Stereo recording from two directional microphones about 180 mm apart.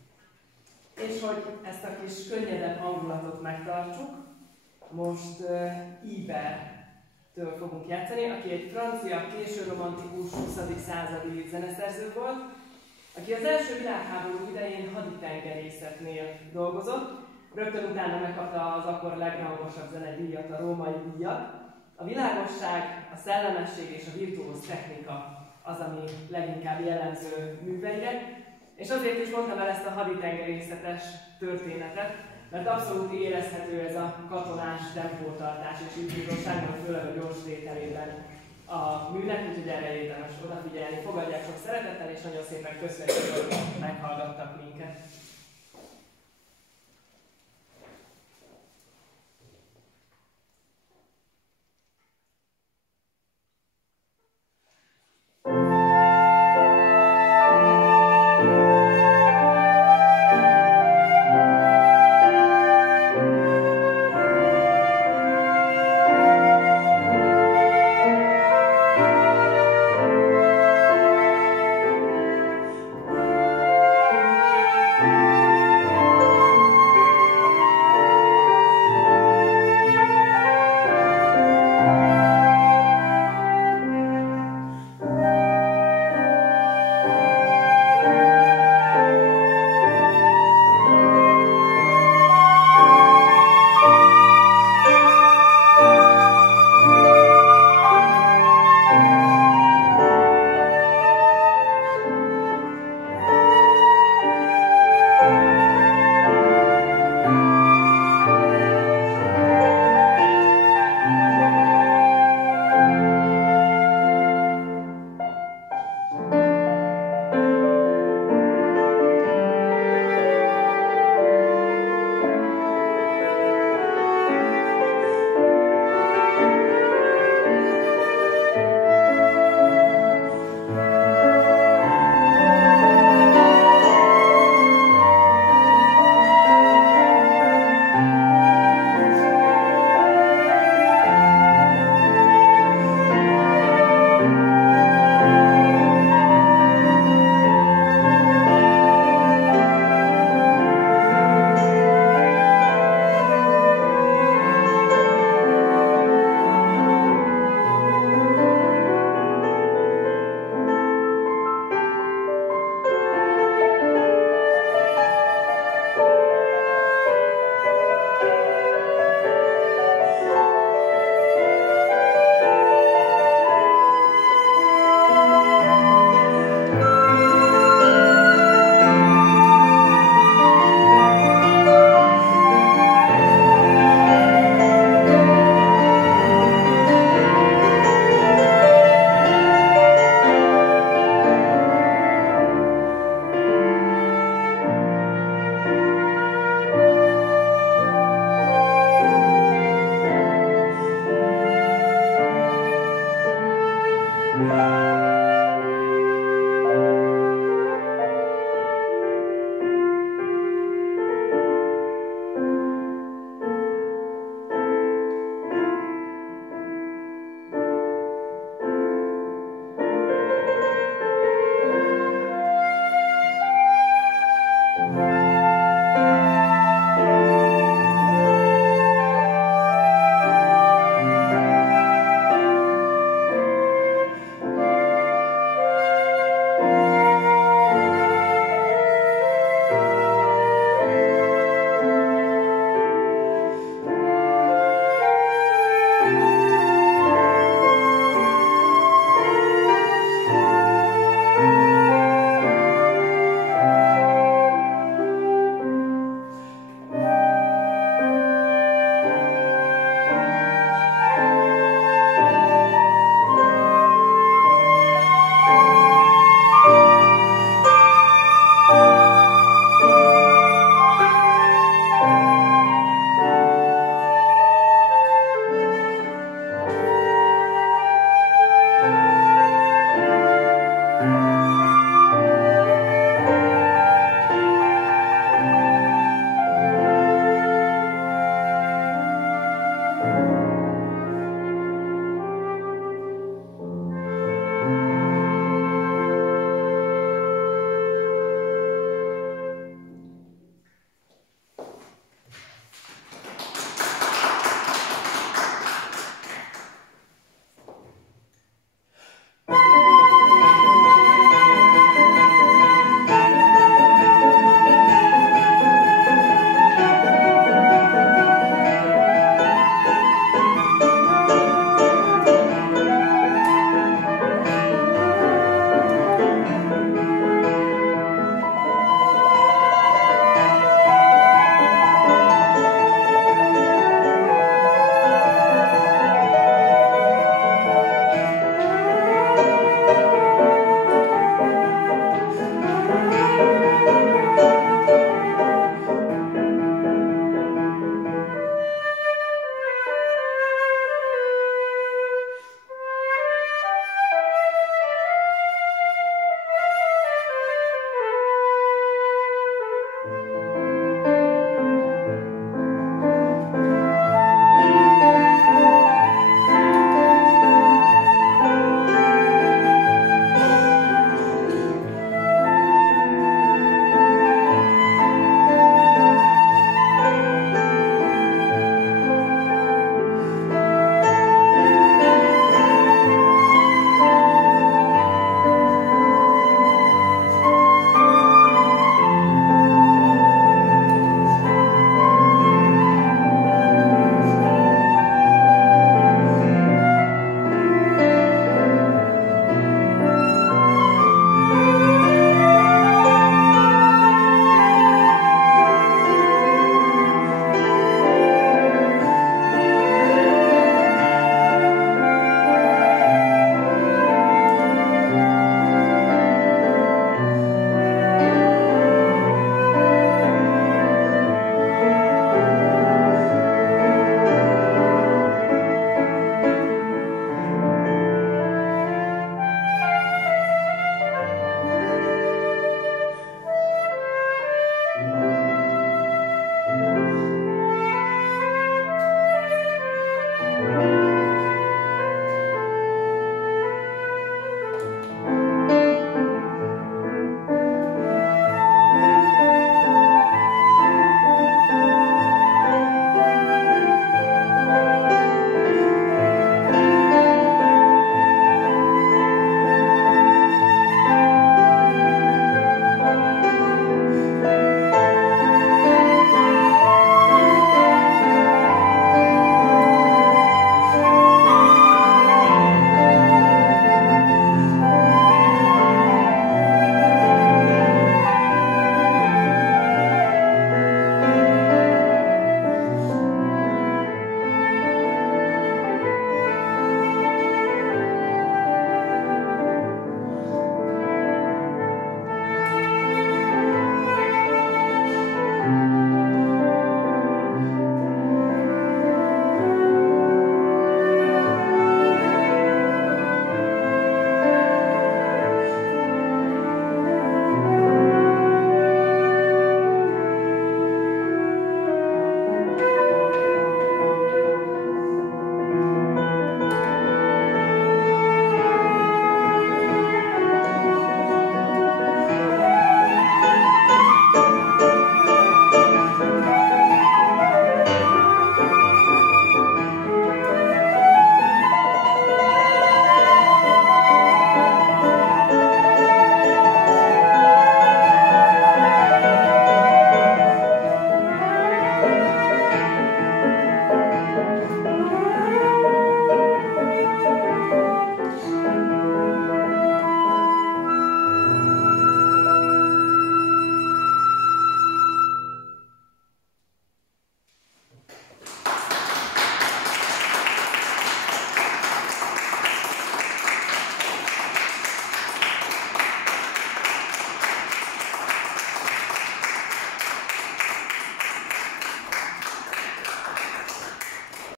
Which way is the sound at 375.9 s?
15° left (ahead or behind).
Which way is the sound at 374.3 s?
15° left (ahead or behind).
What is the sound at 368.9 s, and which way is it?
Music, centre (ahead or behind).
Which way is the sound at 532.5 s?
Centre (ahead or behind).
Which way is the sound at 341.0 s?
15° left (ahead or behind).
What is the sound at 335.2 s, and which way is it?
Music, centre (ahead or behind).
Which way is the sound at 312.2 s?
Centre (ahead or behind).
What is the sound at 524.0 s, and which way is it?
Music, centre (ahead or behind).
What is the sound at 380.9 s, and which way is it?
Music, 20° left (ahead or behind).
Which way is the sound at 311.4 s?
Centre (ahead or behind).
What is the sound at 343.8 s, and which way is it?
Music, centre (ahead or behind).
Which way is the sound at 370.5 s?
15° left (ahead or behind).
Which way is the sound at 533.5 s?
15° left (ahead or behind).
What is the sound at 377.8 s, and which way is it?
Music, centre (ahead or behind).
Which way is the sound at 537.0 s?
Centre (ahead or behind).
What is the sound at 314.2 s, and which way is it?
Music, 15° left (ahead or behind).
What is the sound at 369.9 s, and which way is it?
Flute, 15° left (ahead or behind).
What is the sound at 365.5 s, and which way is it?
Music, 15° left (ahead or behind).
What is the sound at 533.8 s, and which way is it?
Music, centre (ahead or behind).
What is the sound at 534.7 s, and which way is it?
Music, 15° left (ahead or behind).